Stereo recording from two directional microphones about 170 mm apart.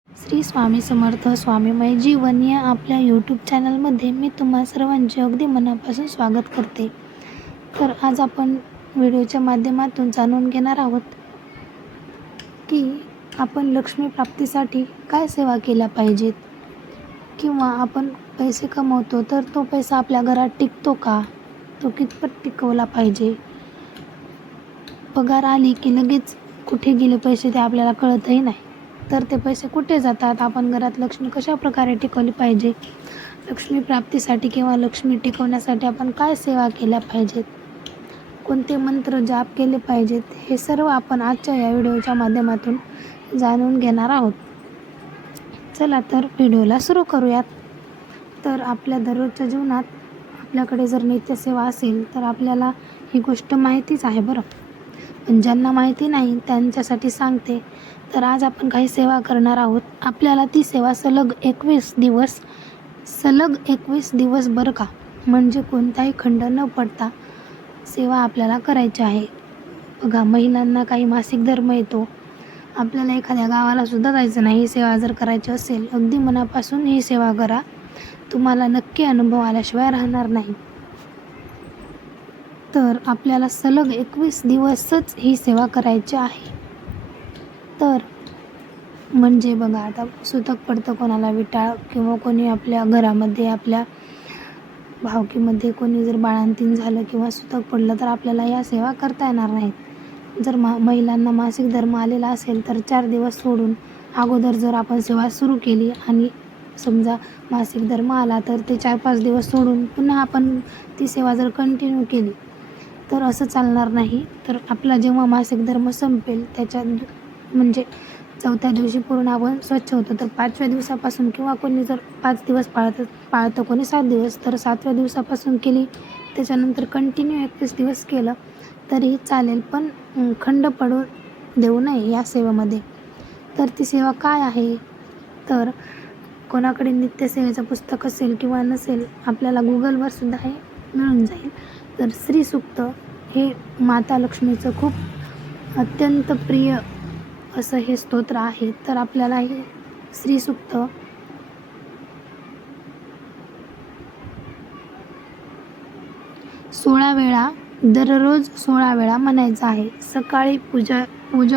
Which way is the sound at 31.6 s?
35° right (ahead or behind).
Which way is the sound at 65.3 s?
15° right (ahead or behind).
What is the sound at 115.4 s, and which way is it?
A woman's voice, 20° right (ahead or behind).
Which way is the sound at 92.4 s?
15° right (ahead or behind).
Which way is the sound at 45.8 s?
35° right (ahead or behind).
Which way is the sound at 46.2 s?
45° right (ahead or behind).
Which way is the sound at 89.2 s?
25° right (ahead or behind).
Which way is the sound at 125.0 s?
10° right (ahead or behind).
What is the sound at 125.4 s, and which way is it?
A woman's voice, 25° right (ahead or behind).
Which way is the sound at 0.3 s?
30° right (ahead or behind).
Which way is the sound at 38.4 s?
15° right (ahead or behind).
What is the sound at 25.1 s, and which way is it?
A woman's voice, 35° right (ahead or behind).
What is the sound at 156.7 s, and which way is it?
A woman's voice, 20° right (ahead or behind).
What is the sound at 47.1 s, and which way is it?
A woman's voice, 25° right (ahead or behind).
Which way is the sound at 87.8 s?
25° right (ahead or behind).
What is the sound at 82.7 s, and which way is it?
A woman's voice, 20° right (ahead or behind).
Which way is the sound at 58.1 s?
35° right (ahead or behind).